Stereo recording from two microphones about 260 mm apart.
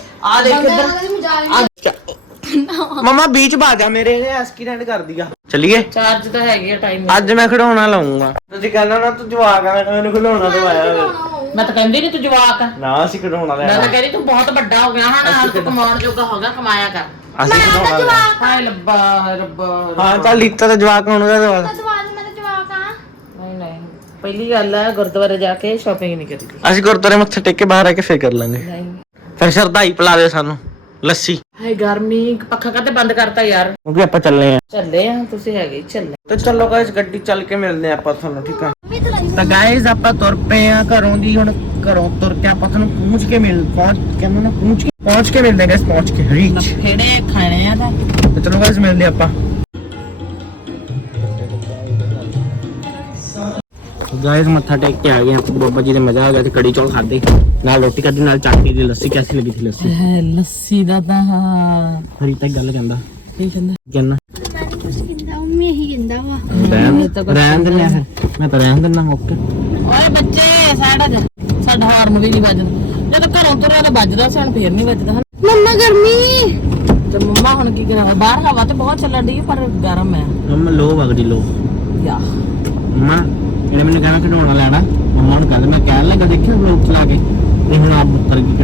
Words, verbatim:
ਆ ਦੇਖ ਮਮਾ बीच बाजा मेरे ने एक्सीडेंट कर दिया चलिए चार्ज तो है टाइम आज मैं खिडौना लाऊंगा ਤੁਸੀਂ ਕਹਿੰਦਾ ਨਾ ਤੂੰ ਜਵਾਕ ਆ ਮੈਨੂੰ ਖਿਡੌਣਾ ਦਵਾਇਆ ਮੈਂ ਤਾਂ ਕਹਿੰਦੀ ਨਹੀਂ ਤੂੰ ਜਵਾਕ ਆ ਨਾ ਅਸੀਂ ਖਿਡੌਣਾ ਲੈ ਮੈਂ ਤਾਂ ਕਹਿੰਦੀ ਤੂੰ ਬਹੁਤ ਵੱਡਾ ਹੋ ਗਿਆ ਹੁਣ ਤੂੰ ਕਮਾਉਣ ਜੋਗਾ ਹੋ ਗਿਆ ਕਮਾਇਆ ਕਰ ਅਸੀਂ ਖਿਡੌਣਾ ਹਾਏ ਰੱਬਾ ਰੱਬਾ ਹਾਂ ਚੱਲ ਲੀਤਾ ਤਾਂ ਜਵਾਕ ਹੁਣ ਉਹਦਾ ਦਵਾ ਮੈਂ ਤਾਂ ਜਵਾਕ ਆ ਨਹੀਂ ਨਹੀਂ ਪਹਿਲੀ ਗੱਲ ਹੈ ਗੁਰਦੁਆਰੇ ਜਾ ਕੇ ਸ਼ਾਪਿੰਗ ਨਹੀਂ ਕਰੀਦੀ ਅਸੀਂ ਗੁਰਦੁਆਰੇ ਮੱਥੇ ਟੇਕ ਕੇ ਬਾਹਰ ਆ ਕੇ ਫੇਰ ਕਰ ਲਾਂਗੇ ਨਹੀਂ ਫਿਰ ਸ਼ਰਦਾਈ ਪਿਲਾ ਦੇ ਸਾਨੂੰ ਲੱਸੀ ਹਾਏ ਗਰਮੀ ਪੱਖਾ ਕਾਤੇ ਬੰਦ ਕਰਤਾ ਯਾਰ ਕਿਉਂਕਿ ਆਪਾਂ ਚੱਲੇ ਆ ਚੱਲੇ ਆ ਤੁਸੀਂ ਹੈਗੇ ਚੱਲੇ ਤਾਂ ਚਲੋ ਗਾਇਸ ਗੱਡੀ ਚੱਲ ਕੇ ਮਿਲਦੇ ਆ ਆਪਾਂ ਤੁਹਾਨੂੰ ਠੀਕ ਆ ਤਾਂ ਗਾਇਸ ਆਪਾਂ ਤੁਰ ਪਏ ਆ ਘਰੋਂ ਦੀ ਹੁਣ ਘਰੋਂ ਤੁਰ ਕੇ ਆਪਾਂ ਤੁਹਾਨੂੰ ਪਹੁੰਚ ਕੇ ਮਿਲ ਪਹੁੰਚ ਕਹਿੰਦਾ ਨਾ ਪਹੁੰਚ ਕੇ ਪਹੁੰਚ ਕੇ ਮਿਲਦੇ ਗਾਇਸ ਪਹੁੰਚ ਕੇ ਰੀਚ ਖੇੜੇ ਖਾਣੇ ਆ ਤਾਂ ਚਲੋ ਗਾਇਸ ਮਿਲਦੇ ਆਪਾਂ गाइस मत्था टेक के आ गए हैं बाबा जी ने मजा आ गया थे कड़ी चौल खादे नाल रोटी खादी नाल चाटी दी लस्सी कैसी लगी थी लस्सी है लस्सी दा ता हरी तक गल कहंदा की कहंदा कहना मैं नहीं कुछ कहंदा मम्मी ही कहंदा वा रहन रहन दे है मैं तो रहन देना ओके ओए बच्चे साडा साडा हार्न भी नहीं बजदा जद घरों तुरे तो बजदा सी हुन फेर नहीं बजदा मम्मा गर्मी ते मम्मा हुन की करा बाहर हवा ते बहुत चलन दी पर गरम है मम्मा लो वगदी लो या मम्मा ਇਹਨੇ ਮੈਨੂੰ ਕਹਿਣਾ ਖਿਡੌਣਾ ਲੈਣਾ ਮੰਮਾ ਨੂੰ ਕਹਿੰਦਾ ਮੈਂ ਕਹਿ ਲੱਗਾ ਦੇਖਿਆ ਬਲੌਗ ਚਲਾ ਕੇ ਇਹ ਹੁਣ ਆਪ ਮੁੱਤਰ ਗਈ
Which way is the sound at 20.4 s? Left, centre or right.
Centre.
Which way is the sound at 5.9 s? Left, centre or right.
Left.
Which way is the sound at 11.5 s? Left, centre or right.
Centre.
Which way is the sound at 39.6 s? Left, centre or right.
Right.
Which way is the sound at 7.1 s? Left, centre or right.
Centre.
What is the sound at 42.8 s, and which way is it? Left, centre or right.
Speech, centre.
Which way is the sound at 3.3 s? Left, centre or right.
Left.